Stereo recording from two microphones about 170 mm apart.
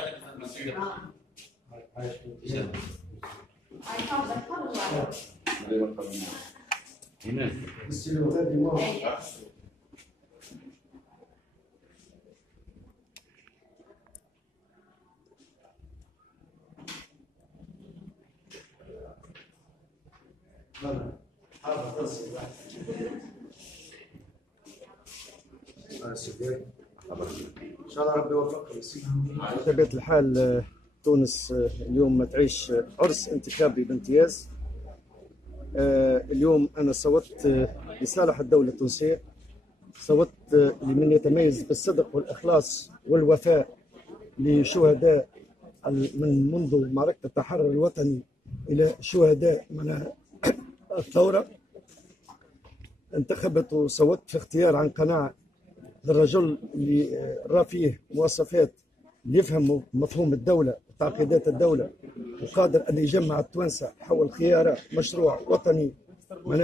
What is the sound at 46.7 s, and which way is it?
Speech, 20° left (ahead or behind).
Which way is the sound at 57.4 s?
15° left (ahead or behind).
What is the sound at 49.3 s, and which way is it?
A man's voice, 45° left (ahead or behind).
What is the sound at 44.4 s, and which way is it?
A man's voice, 40° left (ahead or behind).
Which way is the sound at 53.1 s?
15° left (ahead or behind).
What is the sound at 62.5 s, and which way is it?
Speech, 20° left (ahead or behind).